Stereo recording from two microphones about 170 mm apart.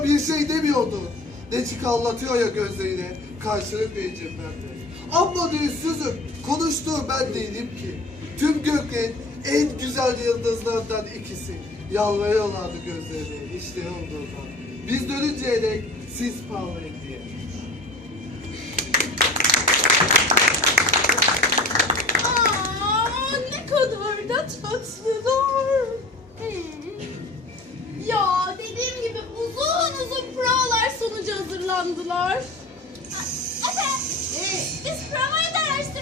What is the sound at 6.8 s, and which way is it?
A man's voice, 20° right (ahead or behind).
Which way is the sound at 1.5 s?
20° right (ahead or behind).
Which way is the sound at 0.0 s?
20° right (ahead or behind).